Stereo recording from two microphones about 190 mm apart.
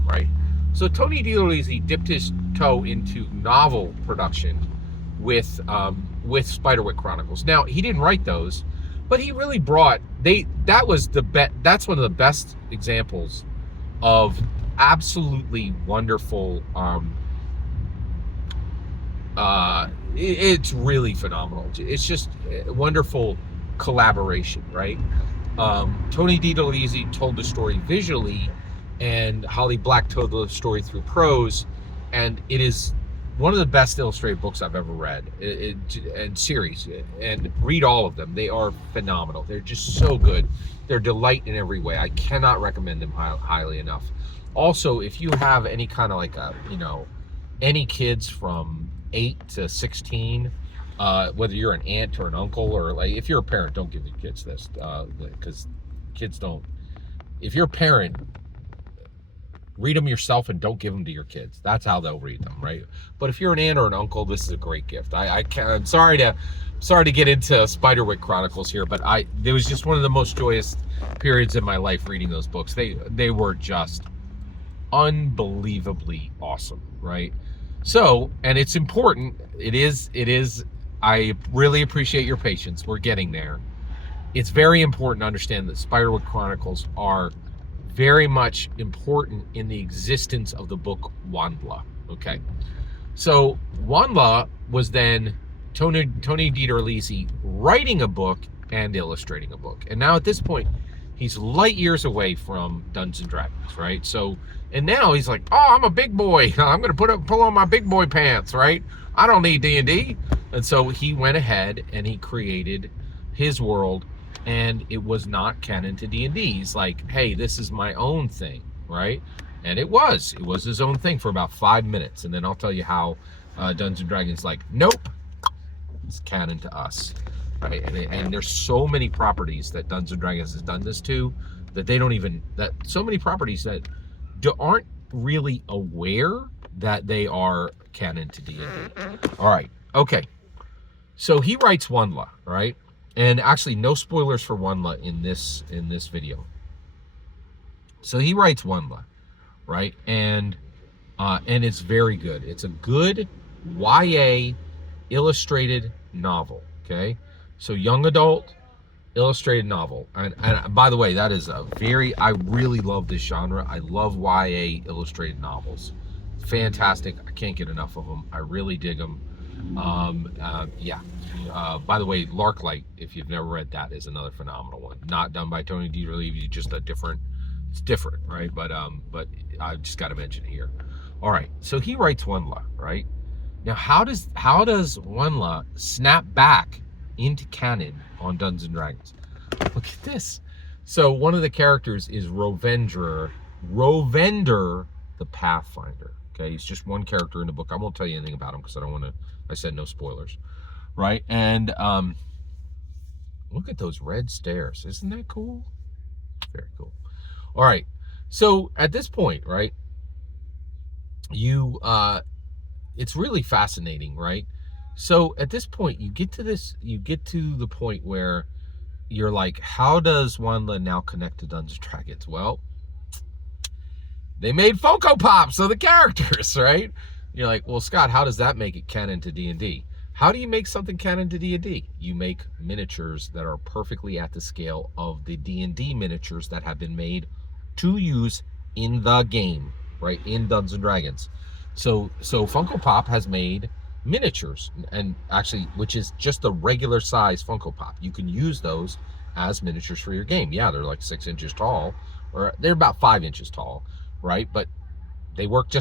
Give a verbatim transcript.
right? So Tony DiLizzi dipped his toe into novel production with um, with Spiderwick Chronicles. Now, he didn't write those, but he really brought they that was the be- that's one of the best examples of absolutely wonderful. Um, uh, it, it's really phenomenal. It's just a wonderful collaboration, right? Um, Tony DiLizzi told the story visually, and Holly Black told the story through prose, and it is one of the best illustrated books I've ever read, it, it, and series, and read all of them. They are phenomenal. They're just so good. They're delight in every way. I cannot recommend them high, highly enough. Also, if you have any kind of like a, you know, any kids from eight to sixteen, uh, whether you're an aunt or an uncle, or like, if you're a parent, don't give your kids this, uh, because kids don't, if you're a parent, read them yourself and don't give them to your kids. That's how they'll read them, right? But if you're an aunt or an uncle, this is a great gift. I, I can't, I'm sorry to, sorry to get into Spiderwick Chronicles here, but I, it was just one of the most joyous periods in my life reading those books. They, they were just unbelievably awesome, right? So, and it's important. It is, it is, I really appreciate your patience. We're getting there. It's very important to understand that Spiderwick Chronicles are very much important in the existence of the book Wanla. Okay, so Wanla was then Tony Tony DiLizzi writing a book and illustrating a book, and now at this point he's light years away from Dungeons and Dragons, right? So, and now he's like, oh, I'm a big boy. I'm gonna put up pull on my big boy pants, right? I don't need D and D, and so he went ahead and he created his world. And it was not canon to D and D. He's like, hey, this is my own thing, right? And it was. It was his own thing for about five minutes. And then I'll tell you how uh, Dungeons and Dragons like, nope, it's canon to us, right? And, and there's so many properties that Dungeons and Dragons has done this to that they don't even, that so many properties that do, aren't really aware that they are canon to D and D. All right, okay. So he writes Wanla, right? And actually, no spoilers for Wanla in this in this video. So he writes Wanla, right? And uh, and it's very good. It's a good Y A illustrated novel. Okay, so young adult illustrated novel. And, and by the way, that is a very. I really love this genre. I love Y A illustrated novels. Fantastic. I can't get enough of them. I really dig them. Um, uh, yeah. Uh, by the way, Larklight, if you've never read that, is another phenomenal one. Not done by Tony DiLizzi, just a different, it's different, right? But, um, but I just got to mention it here. All right. So he writes Wanla, right? Now, how does, how does Wanla snap back into canon on Dungeons and Dragons? Look at this. So one of the characters is Rovender, Rovender the Pathfinder. Okay. He's just one character in the book. I won't tell you anything about him because I don't want to, I said no spoilers, right? And um, look at those red stairs. Isn't that cool? Very cool. All right. So at this point, right, you, uh, it's really fascinating, right? So at this point, you get to this, you get to the point where you're like, how does Wanla now connect to Dungeons and Dragons? Well, they made Funko Pops of the characters, right? You're like, well, Scott, how does that make it canon to D and D? How do you make something canon to D and D? You make miniatures that are perfectly at the scale of the D and D miniatures that have been made to use in the game, right? In Dungeons and Dragons. So, so Funko Pop has made miniatures, and actually, which is just a regular size Funko Pop. You can use those as miniatures for your game. Yeah, they're like six inches tall, or they're about five inches tall, right? But they work just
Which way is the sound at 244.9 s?
25° right (ahead or behind).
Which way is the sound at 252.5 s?
25° right (ahead or behind).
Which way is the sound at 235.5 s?
25° right (ahead or behind).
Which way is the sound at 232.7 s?
30° right (ahead or behind).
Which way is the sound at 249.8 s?
25° right (ahead or behind).